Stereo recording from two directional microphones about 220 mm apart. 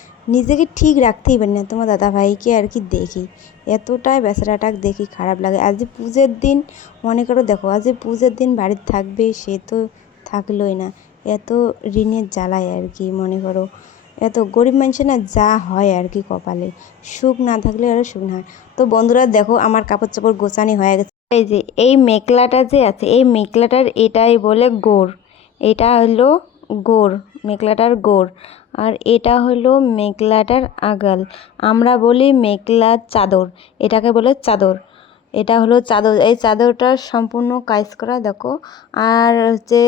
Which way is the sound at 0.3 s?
35° left (ahead or behind).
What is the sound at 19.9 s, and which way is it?
Speech, 35° left (ahead or behind).